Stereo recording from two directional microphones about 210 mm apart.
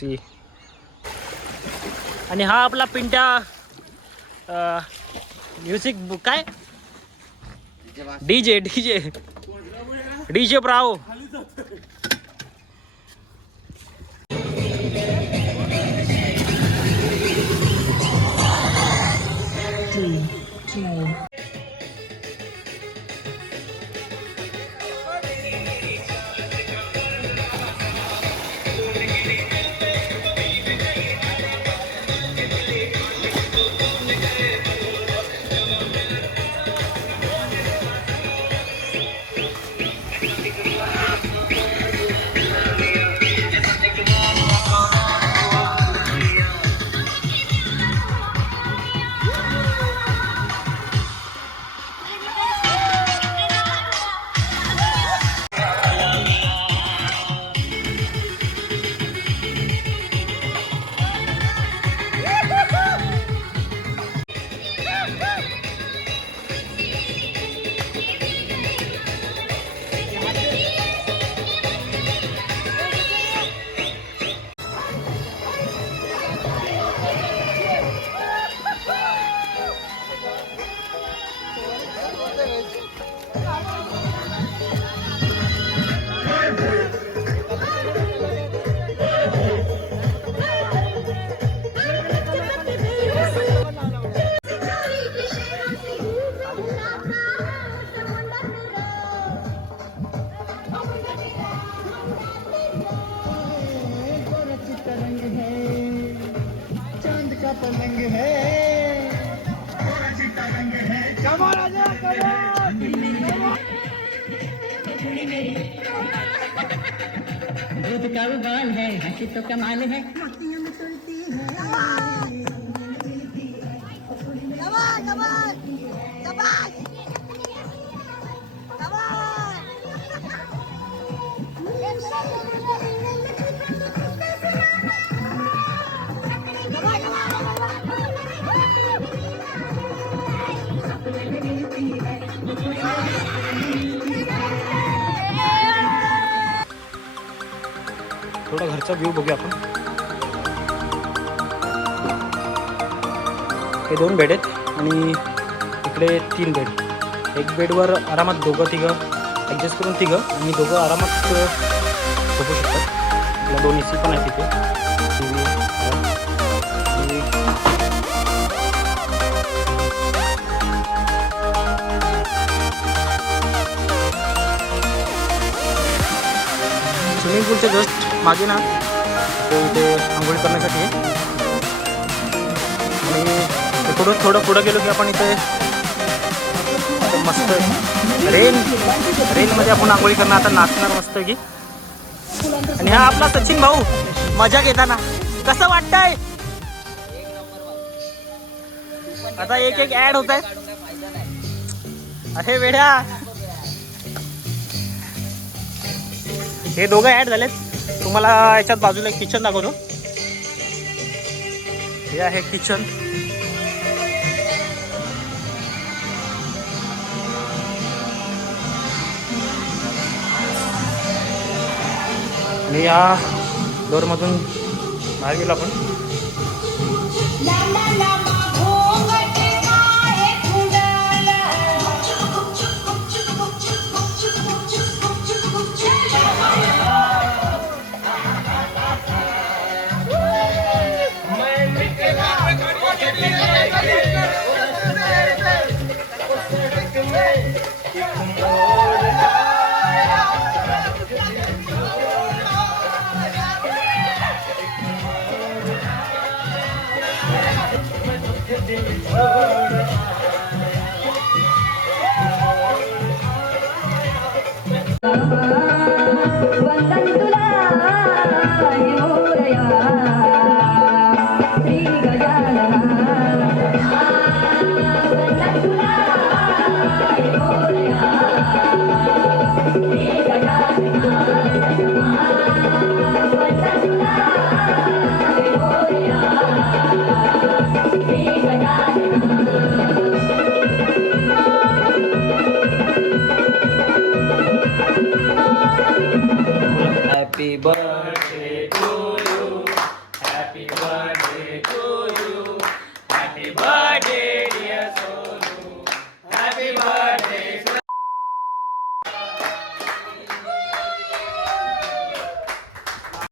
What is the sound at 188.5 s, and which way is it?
Speech, centre (ahead or behind).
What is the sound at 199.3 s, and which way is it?
Speech, 15° right (ahead or behind).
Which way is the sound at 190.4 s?
Centre (ahead or behind).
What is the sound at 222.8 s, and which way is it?
Speech, 10° right (ahead or behind).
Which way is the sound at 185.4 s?
Centre (ahead or behind).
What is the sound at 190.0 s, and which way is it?
Speech, 15° right (ahead or behind).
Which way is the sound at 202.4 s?
15° right (ahead or behind).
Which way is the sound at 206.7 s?
10° right (ahead or behind).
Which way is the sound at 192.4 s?
5° right (ahead or behind).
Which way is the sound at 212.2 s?
10° right (ahead or behind).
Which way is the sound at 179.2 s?
Centre (ahead or behind).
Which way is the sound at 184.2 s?
Centre (ahead or behind).